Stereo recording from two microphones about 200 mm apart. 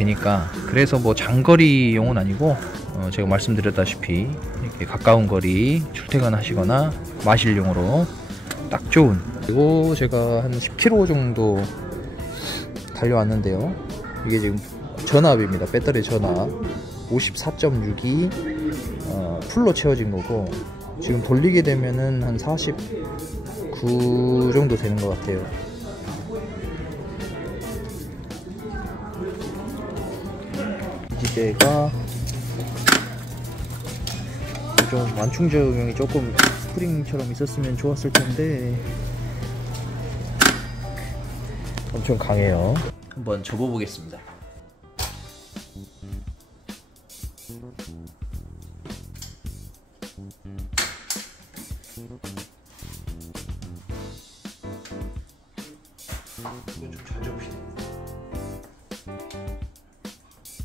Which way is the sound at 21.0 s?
15° left (ahead or behind).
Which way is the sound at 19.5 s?
15° left (ahead or behind).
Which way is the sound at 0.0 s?
Centre (ahead or behind).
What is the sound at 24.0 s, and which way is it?
Speech, 15° left (ahead or behind).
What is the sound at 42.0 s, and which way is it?
Speech, 15° left (ahead or behind).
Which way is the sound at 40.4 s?
Centre (ahead or behind).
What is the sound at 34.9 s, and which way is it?
Speech, centre (ahead or behind).